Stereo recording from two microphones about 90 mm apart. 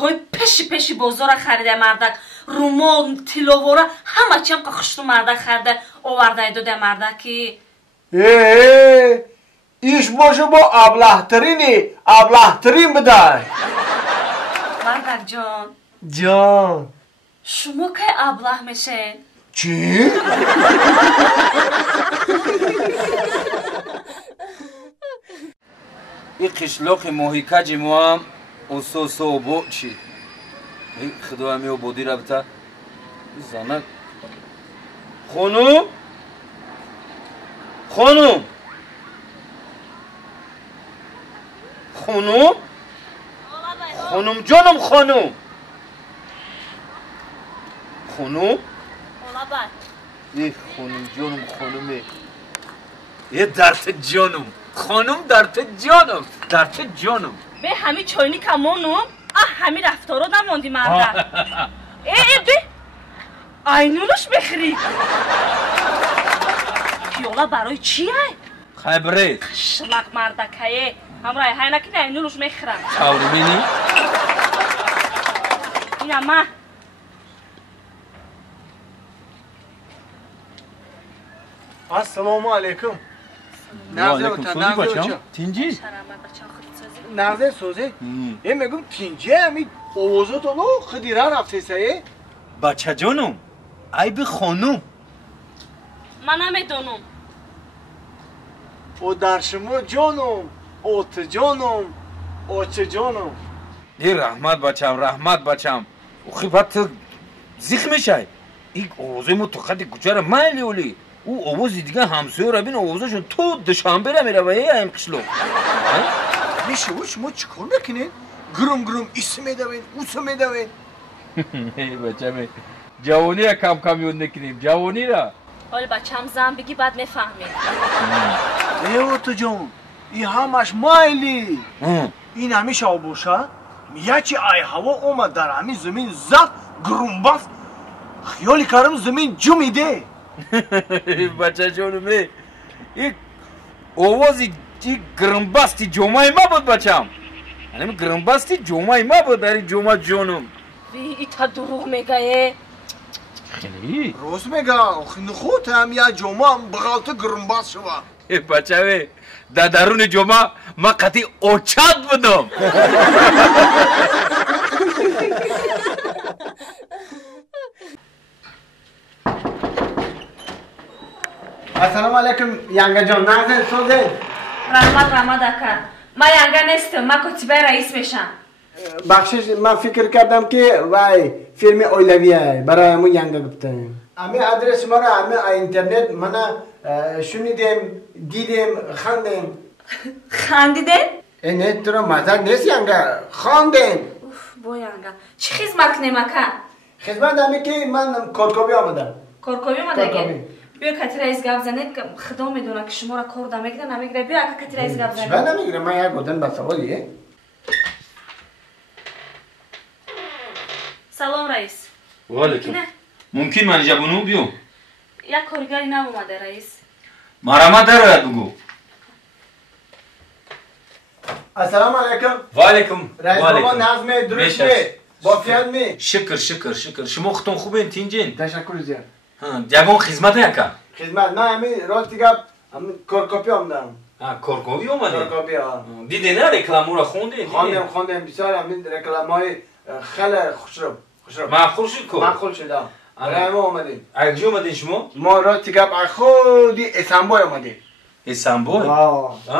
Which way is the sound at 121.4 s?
20° right (ahead or behind).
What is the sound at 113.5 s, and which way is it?
Speech, 25° left (ahead or behind).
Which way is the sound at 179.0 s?
25° left (ahead or behind).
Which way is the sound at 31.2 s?
5° left (ahead or behind).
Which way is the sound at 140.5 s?
35° left (ahead or behind).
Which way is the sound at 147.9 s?
45° left (ahead or behind).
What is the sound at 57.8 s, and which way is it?
A woman's voice, 5° left (ahead or behind).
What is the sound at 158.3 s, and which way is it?
Speech, 15° left (ahead or behind).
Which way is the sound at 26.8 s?
15° left (ahead or behind).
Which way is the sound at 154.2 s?
5° left (ahead or behind).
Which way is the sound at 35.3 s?
15° left (ahead or behind).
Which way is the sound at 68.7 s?
35° left (ahead or behind).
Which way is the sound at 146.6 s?
20° left (ahead or behind).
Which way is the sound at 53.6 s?
5° left (ahead or behind).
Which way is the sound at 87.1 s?
10° right (ahead or behind).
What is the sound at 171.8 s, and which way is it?
A woman's voice, 15° left (ahead or behind).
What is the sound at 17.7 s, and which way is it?
Speech, 20° left (ahead or behind).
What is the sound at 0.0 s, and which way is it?
A woman's voice, 20° left (ahead or behind).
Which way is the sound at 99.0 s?
10° right (ahead or behind).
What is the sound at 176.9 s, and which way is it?
A woman's voice, 15° left (ahead or behind).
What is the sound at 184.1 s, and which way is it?
A man's voice, 10° left (ahead or behind).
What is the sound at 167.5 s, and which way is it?
Gasp, centre (ahead or behind).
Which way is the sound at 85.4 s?
60° left (ahead or behind).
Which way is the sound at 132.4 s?
10° left (ahead or behind).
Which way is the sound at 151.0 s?
30° left (ahead or behind).